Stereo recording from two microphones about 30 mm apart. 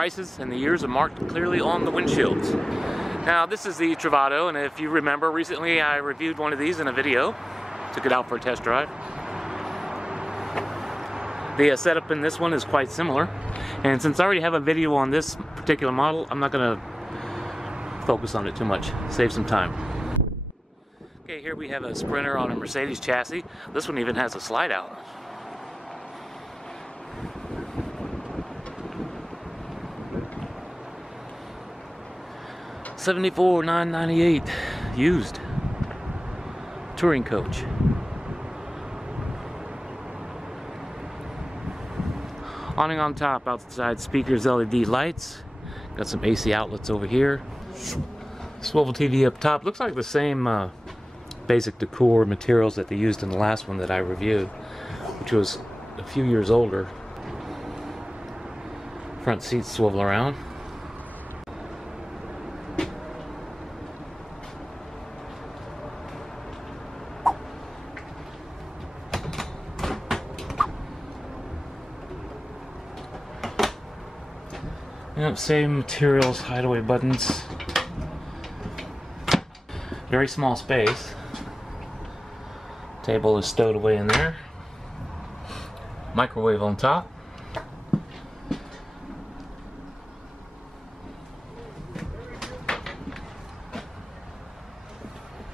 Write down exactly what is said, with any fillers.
prices and the years are marked clearly on the windshields. Now this is the Travato, and if you remember, recently I reviewed one of these in a video. Took it out for a test drive. The uh, setup in this one is quite similar, and since I already have a video on this particular model, I'm not going to focus on it too much. Save some time. Okay, here we have a Sprinter on a Mercedes chassis. This one even has a slide out. seventy-four thousand nine hundred ninety-eight dollars used touring coach. Awning on top, outside speakers, L E D lights. Got some A C outlets over here. Swivel T V up top. Looks like the same uh, basic decor materials that they used in the last one that I reviewed, which was a few years older. Front seats swivel around. Yep, same materials, hideaway buttons. Very small space. Table is stowed away in there. Microwave on top.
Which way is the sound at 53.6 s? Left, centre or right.
Centre.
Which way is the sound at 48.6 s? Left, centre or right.
Centre.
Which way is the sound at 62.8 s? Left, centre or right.
Left.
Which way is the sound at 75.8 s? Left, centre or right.
Centre.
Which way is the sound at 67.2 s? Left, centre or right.
Centre.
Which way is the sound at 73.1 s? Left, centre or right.
Centre.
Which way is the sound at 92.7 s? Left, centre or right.
Centre.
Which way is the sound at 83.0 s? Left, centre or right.
Centre.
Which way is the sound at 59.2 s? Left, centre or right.
Centre.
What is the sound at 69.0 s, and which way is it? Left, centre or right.
Cupboard open or close, centre.